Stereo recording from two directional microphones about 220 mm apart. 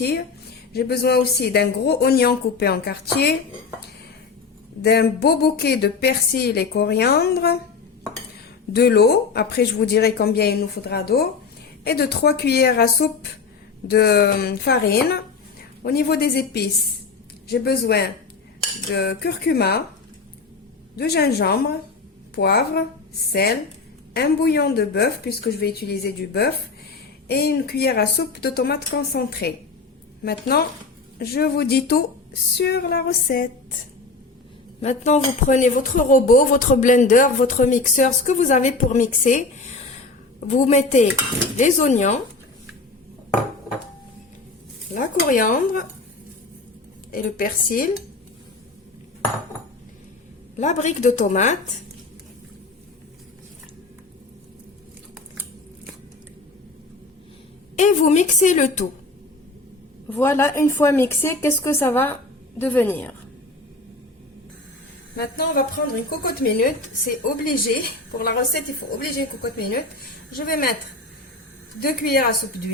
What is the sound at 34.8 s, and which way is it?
Speech, 35° left (ahead or behind).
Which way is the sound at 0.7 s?
45° left (ahead or behind).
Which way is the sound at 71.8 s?
45° left (ahead or behind).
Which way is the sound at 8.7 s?
45° left (ahead or behind).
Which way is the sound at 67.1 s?
40° left (ahead or behind).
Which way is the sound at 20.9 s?
45° left (ahead or behind).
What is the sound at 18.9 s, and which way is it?
A woman's voice, 45° left (ahead or behind).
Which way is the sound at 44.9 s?
40° left (ahead or behind).